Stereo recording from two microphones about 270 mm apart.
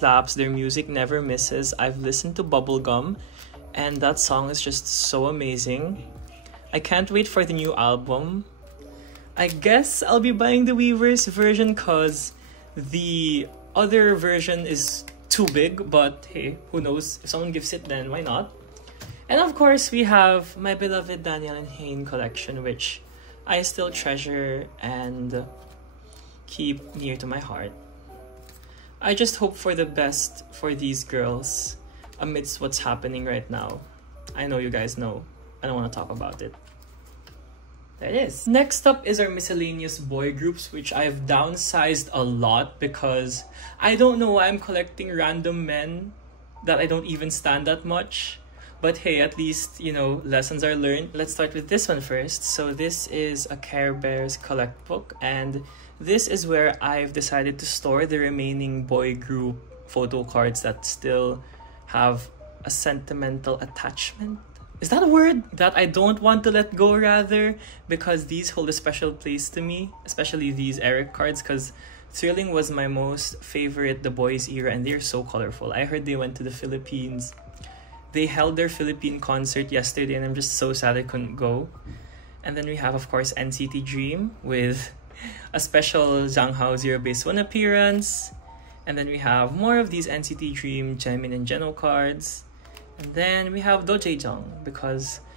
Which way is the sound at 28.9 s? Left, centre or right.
Right.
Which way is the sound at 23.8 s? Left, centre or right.
Right.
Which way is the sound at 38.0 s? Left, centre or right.
Right.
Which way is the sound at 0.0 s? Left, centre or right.
Right.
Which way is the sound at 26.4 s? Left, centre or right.
Right.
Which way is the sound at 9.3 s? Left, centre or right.
Right.